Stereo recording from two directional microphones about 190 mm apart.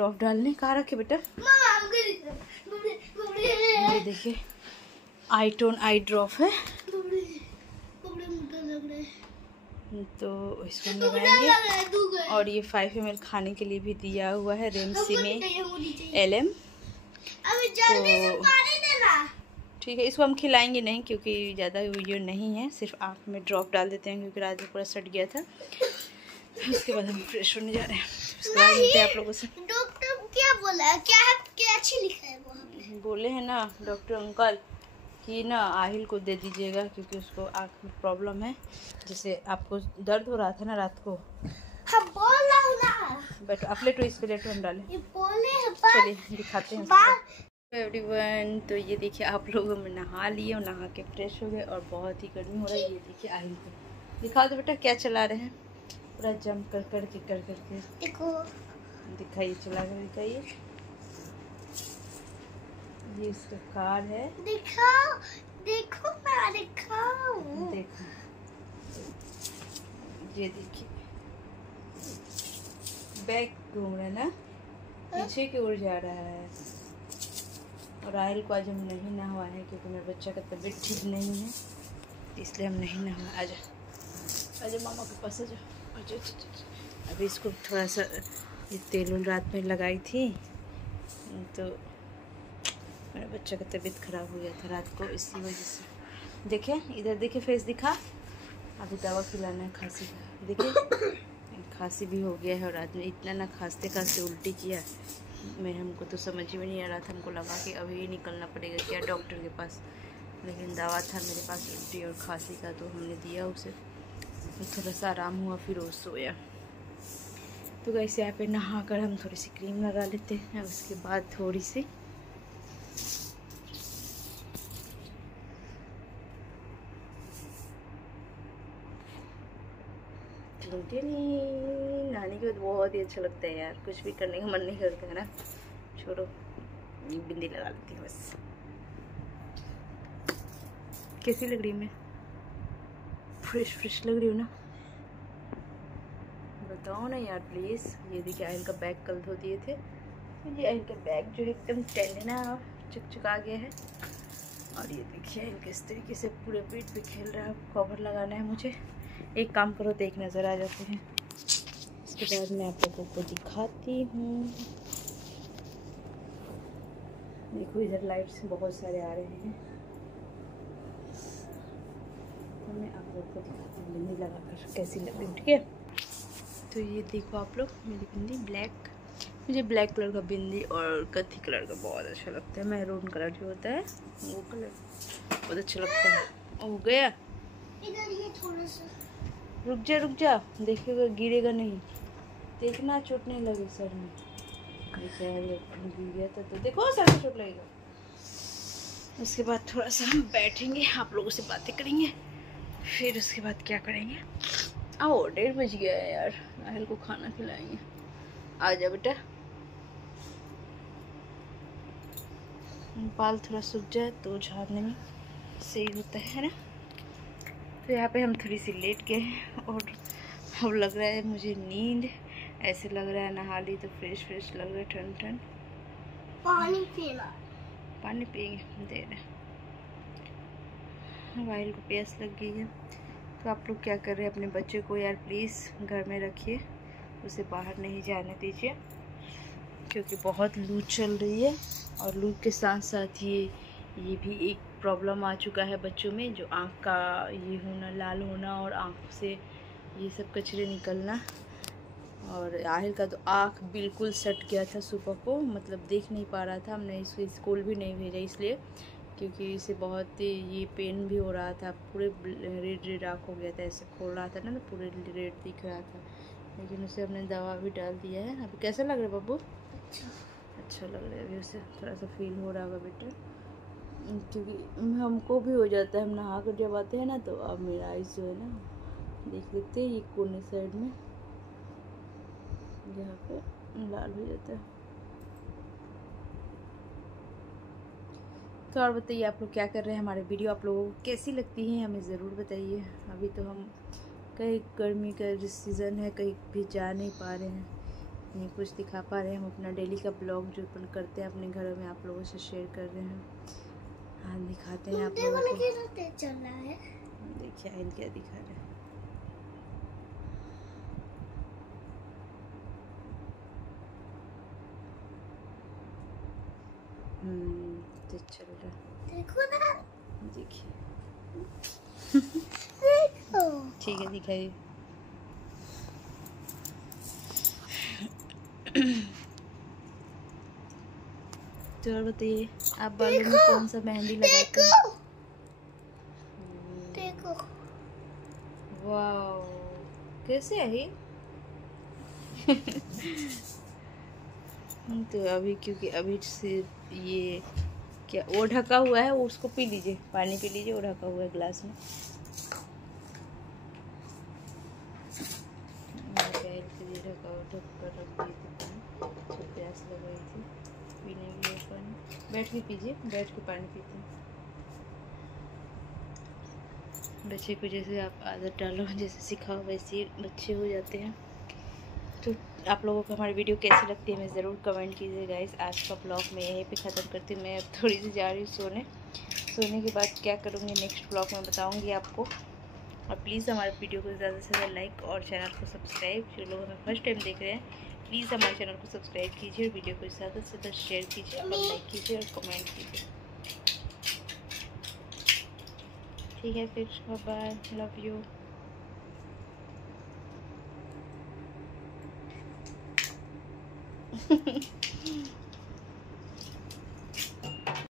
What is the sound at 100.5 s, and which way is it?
Cough, 20° right (ahead or behind).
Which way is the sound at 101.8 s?
10° left (ahead or behind).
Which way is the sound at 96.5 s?
5° right (ahead or behind).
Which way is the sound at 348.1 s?
5° left (ahead or behind).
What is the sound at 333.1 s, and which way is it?
A child's voice, 45° right (ahead or behind).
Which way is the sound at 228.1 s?
15° right (ahead or behind).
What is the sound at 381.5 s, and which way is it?
Speech, centre (ahead or behind).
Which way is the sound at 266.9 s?
5° left (ahead or behind).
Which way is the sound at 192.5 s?
30° left (ahead or behind).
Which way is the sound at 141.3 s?
10° right (ahead or behind).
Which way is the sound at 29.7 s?
20° right (ahead or behind).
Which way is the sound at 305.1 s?
40° left (ahead or behind).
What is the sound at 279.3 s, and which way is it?
Speech, 20° right (ahead or behind).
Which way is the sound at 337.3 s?
25° right (ahead or behind).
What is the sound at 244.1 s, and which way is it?
Speech, 15° right (ahead or behind).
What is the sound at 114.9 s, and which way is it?
A woman's voice, 5° right (ahead or behind).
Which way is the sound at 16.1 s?
Centre (ahead or behind).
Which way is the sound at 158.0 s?
5° left (ahead or behind).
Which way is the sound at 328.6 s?
60° left (ahead or behind).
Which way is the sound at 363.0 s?
25° left (ahead or behind).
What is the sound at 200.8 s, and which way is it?
Speech, 5° right (ahead or behind).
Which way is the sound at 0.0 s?
20° left (ahead or behind).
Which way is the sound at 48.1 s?
5° right (ahead or behind).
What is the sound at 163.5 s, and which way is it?
Speech, 5° right (ahead or behind).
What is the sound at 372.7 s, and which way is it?
Speech, 5° right (ahead or behind).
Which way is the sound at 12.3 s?
5° left (ahead or behind).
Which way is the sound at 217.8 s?
10° right (ahead or behind).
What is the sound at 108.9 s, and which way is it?
A woman's voice, 5° right (ahead or behind).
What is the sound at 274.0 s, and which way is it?
Speech, 20° right (ahead or behind).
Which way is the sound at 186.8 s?
Centre (ahead or behind).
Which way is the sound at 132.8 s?
10° right (ahead or behind).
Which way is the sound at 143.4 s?
15° right (ahead or behind).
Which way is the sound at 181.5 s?
5° left (ahead or behind).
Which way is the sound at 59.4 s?
35° left (ahead or behind).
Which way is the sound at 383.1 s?
5° right (ahead or behind).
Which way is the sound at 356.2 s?
30° right (ahead or behind).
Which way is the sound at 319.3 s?
70° left (ahead or behind).